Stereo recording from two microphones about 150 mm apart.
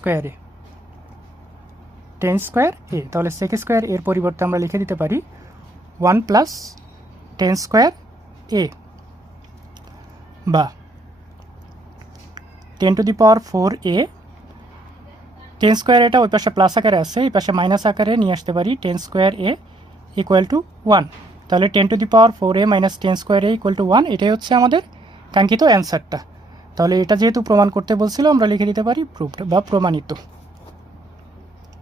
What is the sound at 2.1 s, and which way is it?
Speech, 15° right (ahead or behind).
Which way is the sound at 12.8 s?
25° right (ahead or behind).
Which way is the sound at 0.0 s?
15° right (ahead or behind).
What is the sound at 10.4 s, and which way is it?
Speech, 25° right (ahead or behind).